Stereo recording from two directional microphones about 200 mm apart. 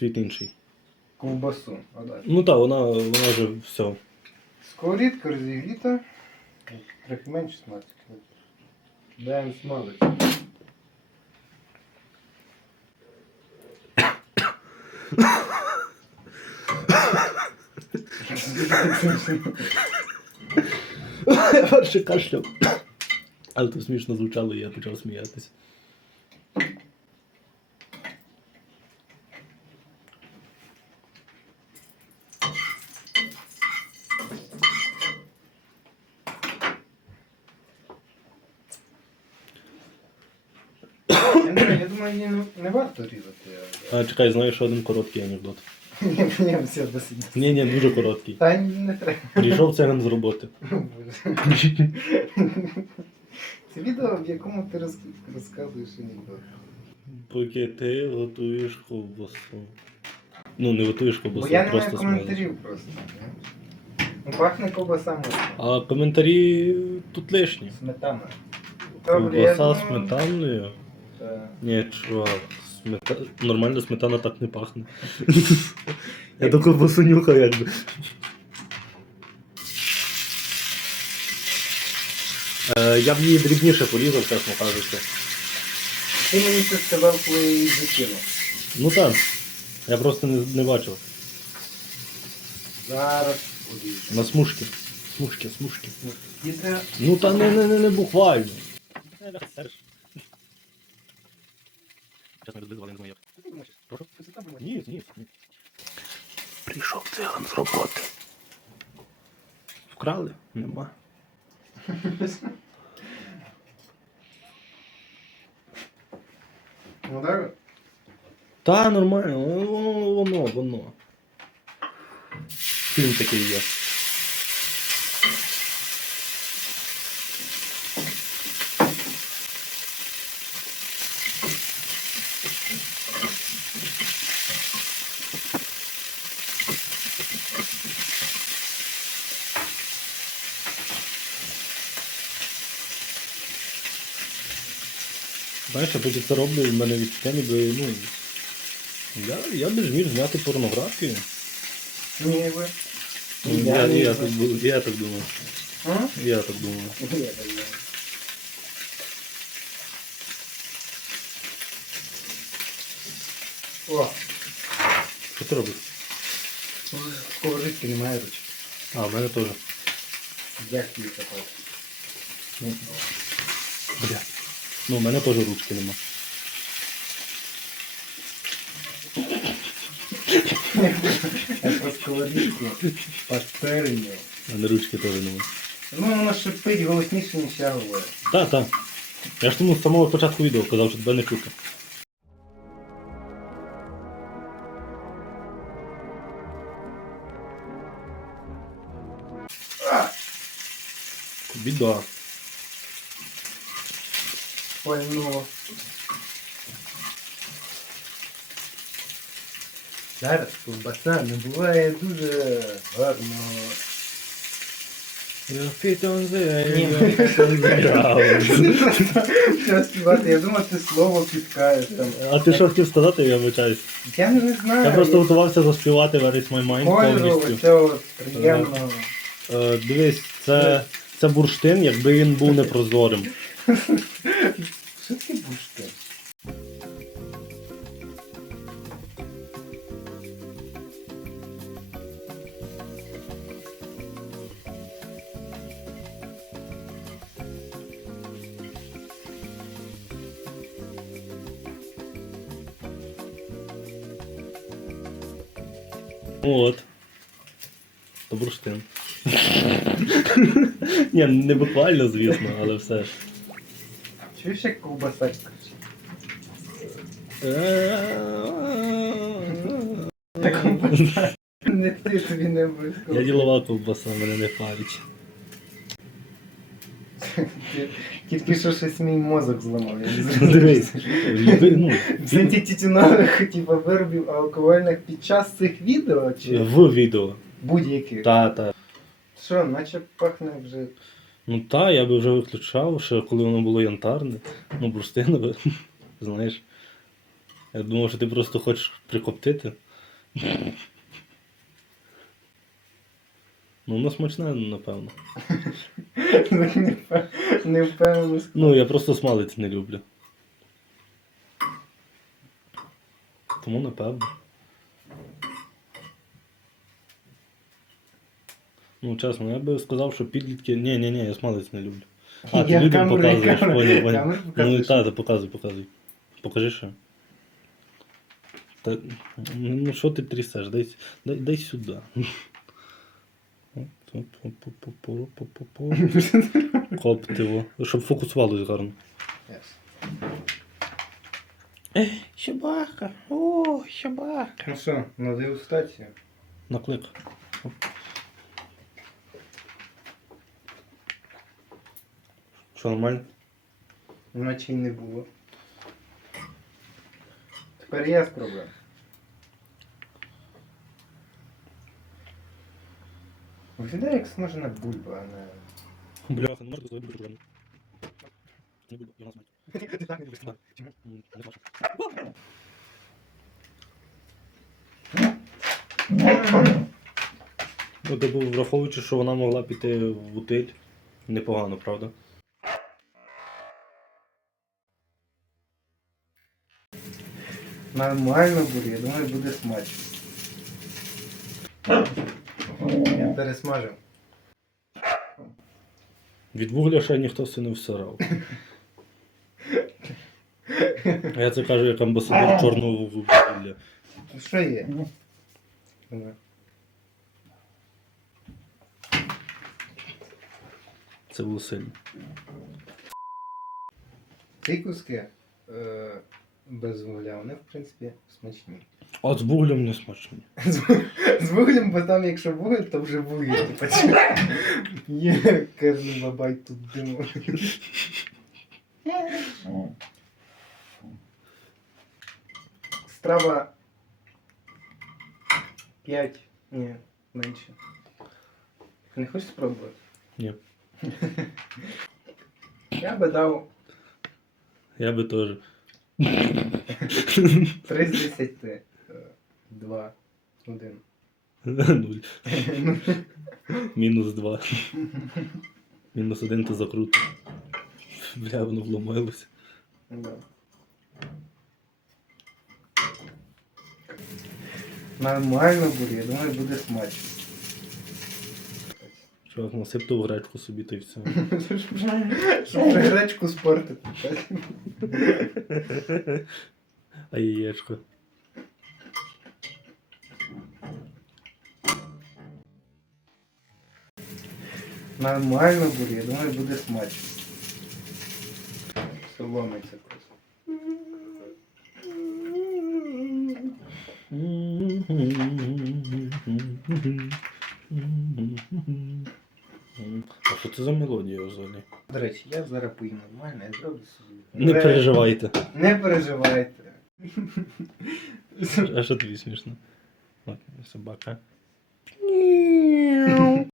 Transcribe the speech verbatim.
світ інший. Ковбасу. А далі? Ну так, вона, вона вже все. Сковорідка розігріта. Трохи менше смажити. Даємо смажити. Я перше кашляв. Але то смішно звучало, і я почав сміятися. Я думаю, її не варто різати. А чекай, знаєш, що один короткий анекдот. Ні, ні, все, досить. Ні, ні, дуже короткий. Та не треба. Прийшов циган з роботи. Це відео, в якому ти розказуєш анекдот. Поки ти готуєш ковбасу. Ну, не готуєш ковбасу, просто смажиш. Бо я не маю коментарів просто. Ну, пахне ковбаса можна. А коментарі тут лишні. Сметана. Ковбаса сметаною? Так. Ні, чувак. Смета... Нормально сметана так не пахне. Я до ковбасу нюхав якби. Е, я б її дрібніше порізав, чесно кажучи. Ти мені це сказав, коли її закинув. Ну так. Я просто не, не бачив. Зараз порізав. На смужки. Смужки, смужки. смужки. Ну та не, не, не, не буквально. Чесно, розблизували, не знаю як. Прошу? Ні, ні, ні. Прийшов циган з роботи. Вкрали? Нема. Ну так? Та, нормально. Воно, воно. Фільм такий є. Знаєш, я поки це роблю, в мене відчуття ніби, ну... Я, я би зміг зняти порнографію. Ні, ви. Я, я, я, так, я так думаю. А? Я так думаю. Я так думаю. О! Що ти робиш? Сковорідки немає ручки. А, в мене теж. Як її такого? Бля. Ну, у мене теж ручки нема. Я про сковорідку, пастерню. А на ручки теж нема. Ну, воно шипить голосніше, ніж я говорю. Так, так. Я ж тому з самого початку відео казав, що тебе не чути. Біда. Пальнуло. Зараз ковбаса не буває дуже гарно. Я думав, ти слово підкаєш там. А ти що хотів сказати, я вибачаюсь? Я не знаю. Я просто готувався заспівати Where is my mind повністю. Кольору, цього приємного. Дивись, це, це бурштин, якби він був непрозорим. Що таке бурштин? От. То бурштин. Ні, не буквально, звісно, але все ж. Чуєш, як ковбаса? Та ковбаса. Не ти тобі не обов'язково. Я ділова ковбаса, мене не парить. Тільки що щось мій мозок зламав, я не зрозумів. В сенсі тютюнових типу, виробів алкогольних під час цих відео? Чи в відео. Будь-яких? Так, так. Що, наче пахне вже... Ну так, я би вже виключав, ще коли воно було янтарне, ну бурштинове, знаєш. Я думав, що ти просто хочеш прикоптити. Ну, воно смачне, напевно. Не впевнено. Ну, я просто смалець не люблю. Тому, напевно. Ну, чесно, я би сказав, що підлітки... Ні-ні-ні, я смалець не люблю. А, ти людям показуєш, поняв, поняв. Ну, так, показуй, показуй. Покажи ще. Та, ну, що ти трясеш? Дай, дай, дай сюди. Коптиво. Щоб фокусувалось гарно. Ей, собака! О, собака! Ну що, на дегустацію? На клик. Що, нормально? Наче й не було. Тепер я спробую. Виглядає як смажена бульба, а не... Бляха, не можна сказати бульбу. Не бульба, я нас мать. Ти так не любиш. Чому? Не смажу. Ну, типу, враховуючи, що вона могла піти в утиль, непогано, правда? Нормально буде, я думаю, буде смачно. Я пересмажив. Від вугля ще ніхто це не всирав. Я це кажу як амбасадор чорного вугілля. Що є? Це було сильно. Ці куски е, без вугля, вони в принципі смачні. А з вуглем не смачні. З вуглем, бо там якщо вугль, то вже вугль. Є, кожен бабай тут диму. Страва п'ять, ні, менше. Не хочеш спробувати? Ні. Я би дав... Я би теж. Три з десяти. Два. Один. Нуль. Мінус два. Мінус один то закруто. Бля, воно вломилося. Да. Нормально буде, я думаю, буде смачно. Чувак, насиптав гречку собі, то й все. Щоб гречку спортити. А яєчко. Нормально буде, я думаю, буде смачно. Соломиться просто. А що це за мелодія взагалі? До речі, я зараз поїм нормально, я зроблю собі. Не переживайте. Не переживайте. А що тобі смішно? Собака.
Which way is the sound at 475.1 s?
20° left (ahead or behind).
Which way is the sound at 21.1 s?
20° left (ahead or behind).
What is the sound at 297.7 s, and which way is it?
Speech, 25° left (ahead or behind).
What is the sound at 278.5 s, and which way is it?
Dog, 25° left (ahead or behind).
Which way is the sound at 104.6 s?
25° left (ahead or behind).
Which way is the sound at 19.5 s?
25° left (ahead or behind).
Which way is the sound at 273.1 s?
30° left (ahead or behind).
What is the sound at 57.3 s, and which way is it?
Speech, 30° left (ahead or behind).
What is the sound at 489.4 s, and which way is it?
Speech, 15° left (ahead or behind).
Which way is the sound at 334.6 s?
35° left (ahead or behind).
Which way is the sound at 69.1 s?
25° left (ahead or behind).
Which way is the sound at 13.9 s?
15° left (ahead or behind).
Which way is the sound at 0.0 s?
30° left (ahead or behind).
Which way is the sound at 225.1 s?
25° left (ahead or behind).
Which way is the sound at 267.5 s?
30° left (ahead or behind).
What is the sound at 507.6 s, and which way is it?
Speech, 25° left (ahead or behind).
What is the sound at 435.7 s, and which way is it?
Tick-tock, 20° left (ahead or behind).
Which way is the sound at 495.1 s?
25° left (ahead or behind).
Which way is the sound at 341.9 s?
30° left (ahead or behind).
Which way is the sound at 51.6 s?
25° left (ahead or behind).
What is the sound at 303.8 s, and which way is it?
Speech, 25° left (ahead or behind).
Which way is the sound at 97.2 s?
30° left (ahead or behind).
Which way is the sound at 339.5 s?
25° left (ahead or behind).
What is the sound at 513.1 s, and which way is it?
Speech, 25° left (ahead or behind).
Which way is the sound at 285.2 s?
25° left (ahead or behind).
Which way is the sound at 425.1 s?
20° left (ahead or behind).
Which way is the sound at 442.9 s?
30° left (ahead or behind).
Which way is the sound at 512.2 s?
55° left (ahead or behind).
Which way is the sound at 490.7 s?
20° left (ahead or behind).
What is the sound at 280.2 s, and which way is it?
Speech, 30° left (ahead or behind).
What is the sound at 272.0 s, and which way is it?
Speech, 25° left (ahead or behind).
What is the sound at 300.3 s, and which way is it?
Dog, 30° left (ahead or behind).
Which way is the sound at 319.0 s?
25° left (ahead or behind).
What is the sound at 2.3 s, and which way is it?
Speech, 30° left (ahead or behind).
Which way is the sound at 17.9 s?
15° left (ahead or behind).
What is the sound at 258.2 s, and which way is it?
Speech, 25° left (ahead or behind).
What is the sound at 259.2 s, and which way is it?
Dog, 25° left (ahead or behind).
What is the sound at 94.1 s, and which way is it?
Speech, 25° left (ahead or behind).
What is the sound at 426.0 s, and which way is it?
Speech, 35° left (ahead or behind).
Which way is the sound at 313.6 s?
25° left (ahead or behind).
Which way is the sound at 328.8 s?
30° left (ahead or behind).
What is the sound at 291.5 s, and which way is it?
Speech, 25° left (ahead or behind).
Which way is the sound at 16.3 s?
15° left (ahead or behind).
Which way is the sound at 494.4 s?
30° left (ahead or behind).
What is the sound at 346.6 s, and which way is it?
Speech, 30° left (ahead or behind).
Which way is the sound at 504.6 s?
30° left (ahead or behind).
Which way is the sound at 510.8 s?
5° left (ahead or behind).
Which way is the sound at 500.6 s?
25° left (ahead or behind).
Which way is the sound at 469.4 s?
25° left (ahead or behind).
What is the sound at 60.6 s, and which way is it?
Speech, 35° left (ahead or behind).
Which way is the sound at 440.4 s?
30° left (ahead or behind).